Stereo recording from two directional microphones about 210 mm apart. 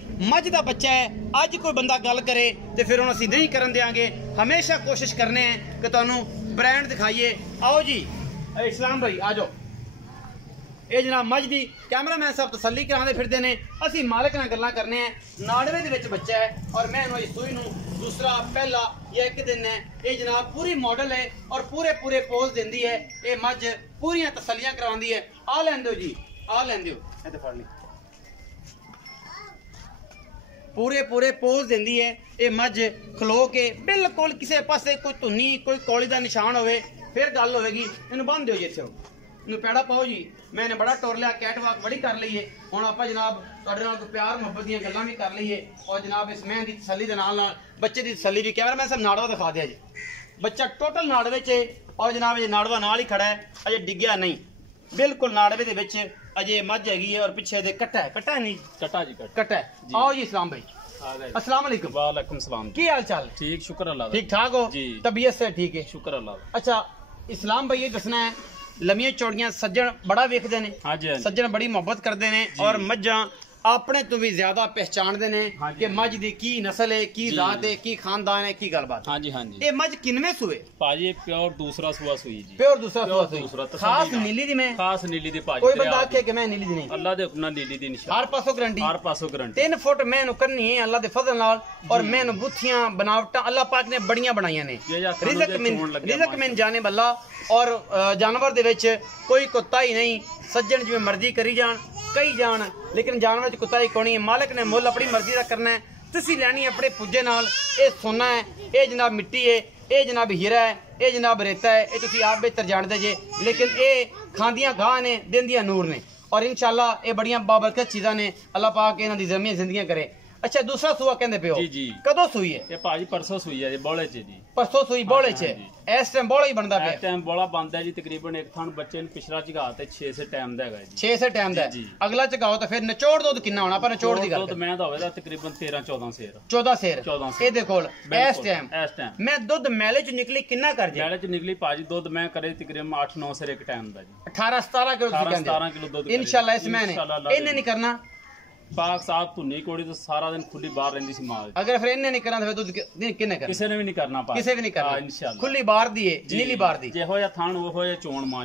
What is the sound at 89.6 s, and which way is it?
A man's voice, 5° right (ahead or behind).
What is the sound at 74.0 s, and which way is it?
A man's voice, 40° right (ahead or behind).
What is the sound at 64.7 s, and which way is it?
Speech, 10° left (ahead or behind).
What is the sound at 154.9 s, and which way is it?
A man's voice, 15° left (ahead or behind).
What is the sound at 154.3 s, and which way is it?
A man's voice, centre (ahead or behind).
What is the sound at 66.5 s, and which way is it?
Speech, 10° right (ahead or behind).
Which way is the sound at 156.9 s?
15° left (ahead or behind).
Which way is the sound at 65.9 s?
5° left (ahead or behind).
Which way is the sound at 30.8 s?
50° left (ahead or behind).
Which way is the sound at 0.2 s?
45° left (ahead or behind).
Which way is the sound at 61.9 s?
10° left (ahead or behind).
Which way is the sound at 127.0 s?
10° left (ahead or behind).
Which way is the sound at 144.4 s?
5° right (ahead or behind).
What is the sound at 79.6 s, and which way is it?
A man's voice, 5° right (ahead or behind).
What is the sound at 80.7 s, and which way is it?
Speech, 35° right (ahead or behind).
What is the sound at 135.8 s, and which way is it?
A man's voice, 5° left (ahead or behind).